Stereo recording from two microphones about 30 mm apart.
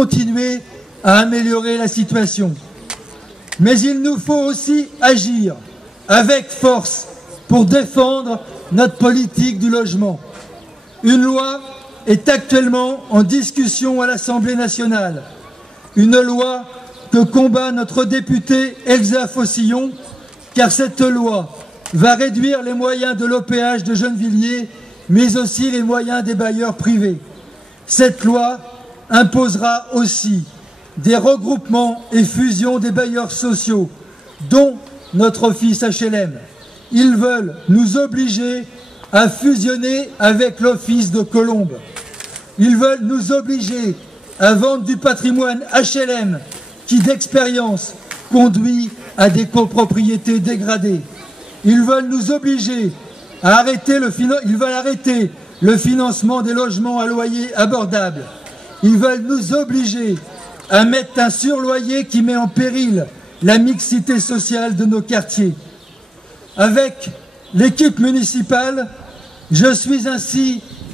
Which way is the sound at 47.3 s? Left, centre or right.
Left.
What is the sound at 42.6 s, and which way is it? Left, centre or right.
A man's voice, left.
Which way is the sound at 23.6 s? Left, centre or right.
Left.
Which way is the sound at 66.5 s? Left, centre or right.
Left.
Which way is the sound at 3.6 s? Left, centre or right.
Left.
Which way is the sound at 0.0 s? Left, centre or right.
Left.